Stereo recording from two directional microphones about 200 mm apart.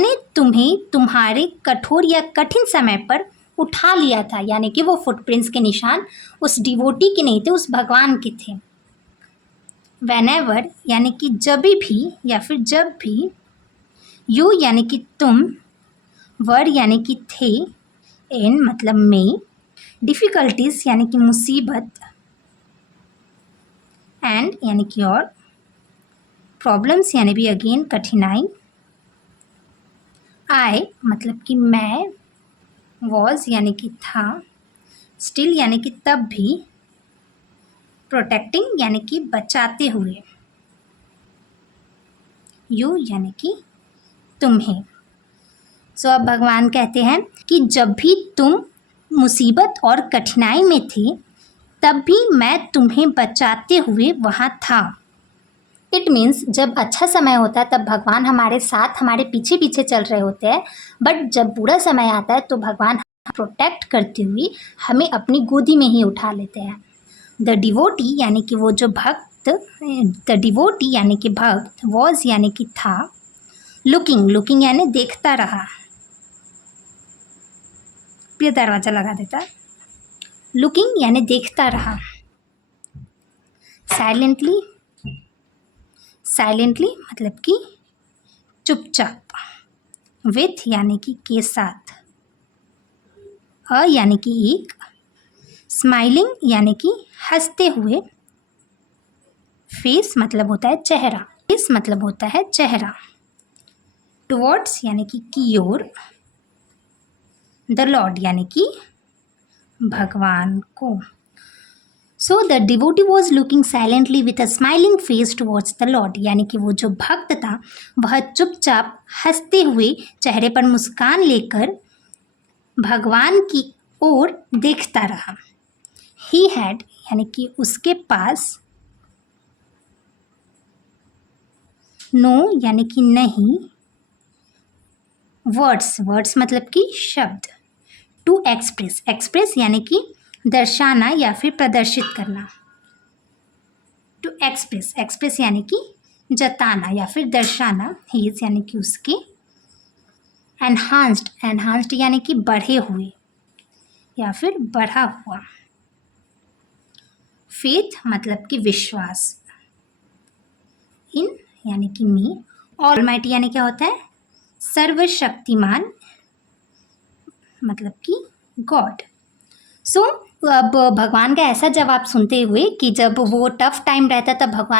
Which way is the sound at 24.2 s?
45° left (ahead or behind).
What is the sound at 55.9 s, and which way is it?
A woman's voice, 20° left (ahead or behind).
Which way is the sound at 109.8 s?
50° left (ahead or behind).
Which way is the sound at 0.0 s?
40° left (ahead or behind).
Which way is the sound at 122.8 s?
45° left (ahead or behind).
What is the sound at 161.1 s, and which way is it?
A woman's voice, 50° left (ahead or behind).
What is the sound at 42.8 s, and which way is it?
A woman's voice, 55° left (ahead or behind).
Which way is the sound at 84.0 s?
40° left (ahead or behind).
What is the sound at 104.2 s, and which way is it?
A woman's voice, 50° left (ahead or behind).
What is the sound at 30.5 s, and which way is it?
A woman's voice, 45° left (ahead or behind).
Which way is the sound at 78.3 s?
45° left (ahead or behind).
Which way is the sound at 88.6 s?
45° left (ahead or behind).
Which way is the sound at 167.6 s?
45° left (ahead or behind).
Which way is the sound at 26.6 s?
45° left (ahead or behind).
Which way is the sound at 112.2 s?
40° left (ahead or behind).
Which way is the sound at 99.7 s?
45° left (ahead or behind).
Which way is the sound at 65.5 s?
20° left (ahead or behind).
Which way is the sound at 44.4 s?
55° left (ahead or behind).